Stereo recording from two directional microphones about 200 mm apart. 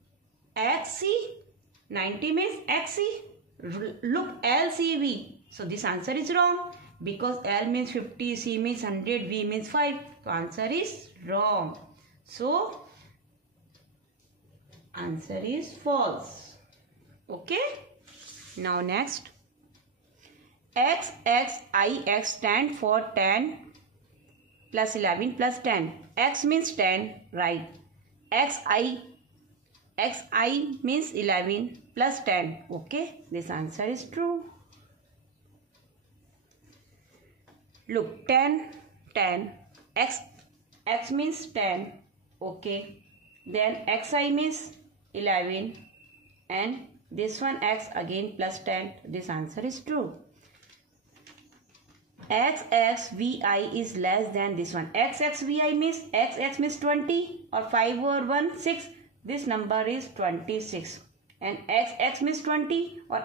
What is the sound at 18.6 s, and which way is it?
Speech, 50° right (ahead or behind).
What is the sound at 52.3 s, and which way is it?
A woman's voice, 40° right (ahead or behind).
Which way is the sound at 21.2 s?
40° right (ahead or behind).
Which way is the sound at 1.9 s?
50° right (ahead or behind).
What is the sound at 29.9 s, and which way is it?
A woman's voice, 45° right (ahead or behind).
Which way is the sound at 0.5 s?
50° right (ahead or behind).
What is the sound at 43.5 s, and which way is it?
A woman's voice, 35° right (ahead or behind).